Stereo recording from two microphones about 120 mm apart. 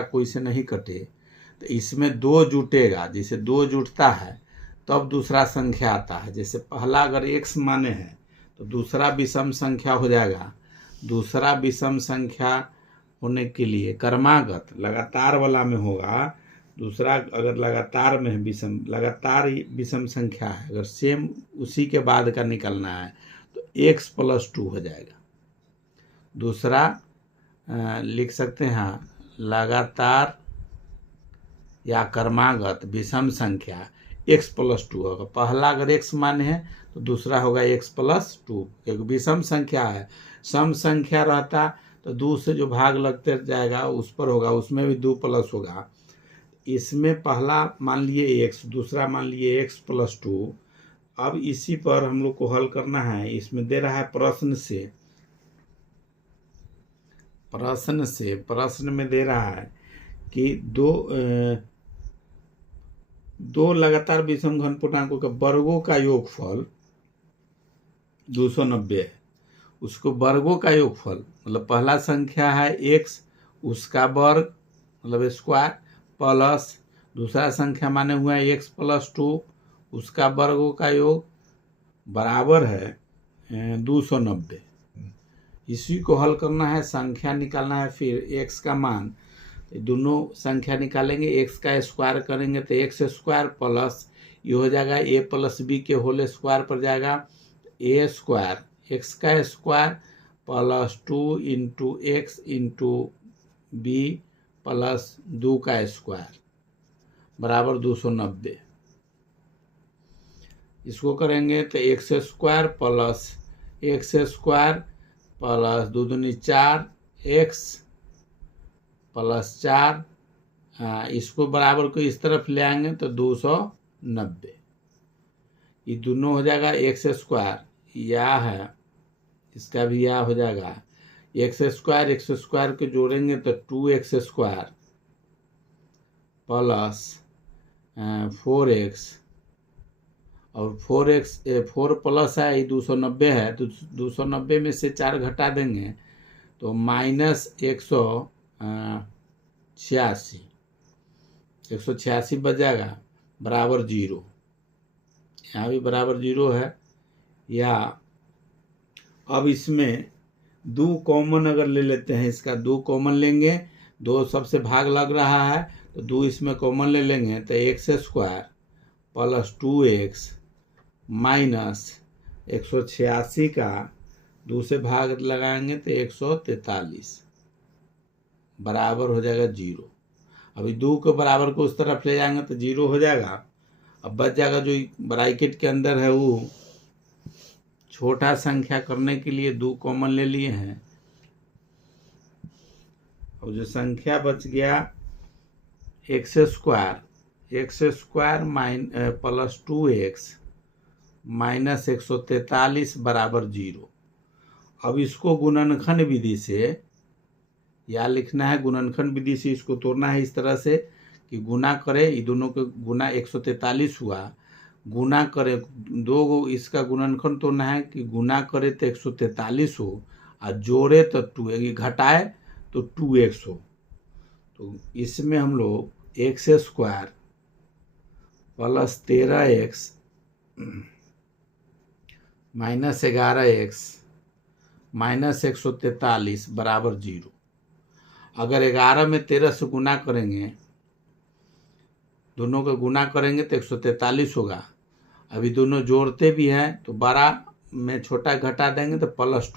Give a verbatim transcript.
कोई से नहीं कटे तो इसमें दो जुटेगा। जैसे दो जुटता है तब तो दूसरा संख्या आता है। जैसे पहला अगर x माने है तो दूसरा विषम संख्या हो जाएगा। दूसरा विषम संख्या होने के लिए क्रमागत लगातार वाला में होगा। दूसरा अगर लगातार में है विषम लगातार विषम संख्या है, अगर सेम उसी के बाद का निकलना है तो x प्लस टू हो जाएगा। दूसरा आ, लिख सकते हैं लगातार या क्रमागत विषम संख्या x प्लस टू होगा। पहला अगर x माने है तो दूसरा होगा x प्लस टू। एक विषम संख्या है, सम संख्या रहता तो दो से जो भाग लगते जाएगा उस पर होगा, उसमें भी दो प्लस होगा। इसमें पहला मान लिए x, दूसरा मान लिए x प्लस टू। अब इसी पर हम लोग को हल करना है। इसमें दे रहा है प्रश्न से प्रश्न से प्रश्न में दे रहा है कि दो ए, दो लगातार विषम घन पूर्णांकों के वर्गों का योगफल दो सौ नब्बे है। उसको वर्गों का योगफल मतलब पहला संख्या है x, उसका वर्ग मतलब स्क्वायर प्लस दूसरा संख्या माने हुआ है x प्लस टू, उसका वर्गों का योग बराबर है दो सौ नब्बे। इसी को हल करना है, संख्या निकालना है। फिर x का मान दोनों संख्या निकालेंगे, x का स्क्वायर करेंगे तो x स्क्वायर प्लस ये हो जाएगा a प्लस बी के होल स्क्वायर पर जाएगा a स्क्वायर x का square plus two into x into B plus दो का स्क्वायर बराबर दो सौ नब्बे। इसको करेंगे तो x square plus x square plus दो दूनी चार एक्स प्लस चार, इसको बराबर को इस तरफ ले आएंगे तो दो सौ नब्बे। ये दोनों हो जाएगा एक्स स्क्वायर या है, इसका भी या हो जाएगा एक्स स्क्वायर एक्स स्क्वायर को जोड़ेंगे तो to x square plus four x और फोर एक्स फोर प्लस है ये दो सौ नब्बे है तो दो सौ नब्बे में से चार घटा देंगे तो माइनस एक सौ छियासी एक सौ छियासी बच जाएगा बराबर जीरो। यहाँ भी बराबर जीरो है। या अब इसमें दो कॉमन अगर ले लेते हैं, इसका दो कॉमन लेंगे, दो सबसे भाग लग रहा है तो दो इसमें कॉमन ले लेंगे तो x square plus two x minus एक सौ छियासी का दो से भाग लगाएंगे तो एक सौ तैतालीस बराबर हो जाएगा जीरो। अभी दो के बराबर को उस तरफ ले जाएंगे तो जीरो हो जाएगा। अब बच जाएगा जो ब्रैकेट के अंदर है वो छोटा संख्या करने के लिए दो कॉमन ले लिए हैं और जो संख्या बच गया x square x square mine plus two x minus एक सौ तैतालीस बराबर जीरो। अब इसको गुणनखंड विधि से या लिखना है, गुणनखंड विधि से इसको तोड़ना है इस तरह से कि गुना करे, ये दोनों के गुना एक सौ तैतालीस हुआ, गुना करे दो गो इसका गुणनखंड तोड़ना है कि गुना करे तो एक सौ तैतालीस हो और जोड़े तो टू घटाए तो टू एक्स हो। तो इसमें हम लोग एक्स स्क्वायर प्लस तेरह एक्स माइनस ग्यारह एक्स माइनस एक सौ तैतालीस बराबर जीरो। अगर ग्यारह में तेरह से गुना करेंगे, दोनों का गुना करेंगे तो एक सौ तैतालीस होगा। अभी दोनों जोड़ते भी हैं तो बड़ा में छोटा घटा देंगे तो प्लस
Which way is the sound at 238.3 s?
55° left (ahead or behind).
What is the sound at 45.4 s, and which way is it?
Speech, 50° left (ahead or behind).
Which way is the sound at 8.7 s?
55° left (ahead or behind).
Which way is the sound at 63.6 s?
55° left (ahead or behind).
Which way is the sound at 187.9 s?
75° left (ahead or behind).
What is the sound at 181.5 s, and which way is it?
Speech, 50° left (ahead or behind).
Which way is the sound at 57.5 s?
55° left (ahead or behind).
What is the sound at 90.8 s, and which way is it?
Speech, 60° left (ahead or behind).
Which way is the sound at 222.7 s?
65° left (ahead or behind).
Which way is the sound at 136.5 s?
55° left (ahead or behind).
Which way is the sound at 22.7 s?
60° left (ahead or behind).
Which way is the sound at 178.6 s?
50° left (ahead or behind).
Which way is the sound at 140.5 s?
55° left (ahead or behind).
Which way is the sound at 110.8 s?
65° left (ahead or behind).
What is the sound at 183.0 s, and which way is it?
Speech, 75° left (ahead or behind).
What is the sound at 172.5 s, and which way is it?
Speech, 60° left (ahead or behind).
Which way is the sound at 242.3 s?
55° left (ahead or behind).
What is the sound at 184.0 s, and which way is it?
Speech, 55° left (ahead or behind).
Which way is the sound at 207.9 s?
65° left (ahead or behind).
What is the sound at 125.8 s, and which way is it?
Speech, 60° left (ahead or behind).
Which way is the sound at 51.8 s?
65° left (ahead or behind).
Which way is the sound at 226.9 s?
80° left.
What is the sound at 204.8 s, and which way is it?
Speech, 75° left (ahead or behind).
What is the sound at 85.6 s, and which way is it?
Speech, 45° left (ahead or behind).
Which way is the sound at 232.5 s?
65° left (ahead or behind).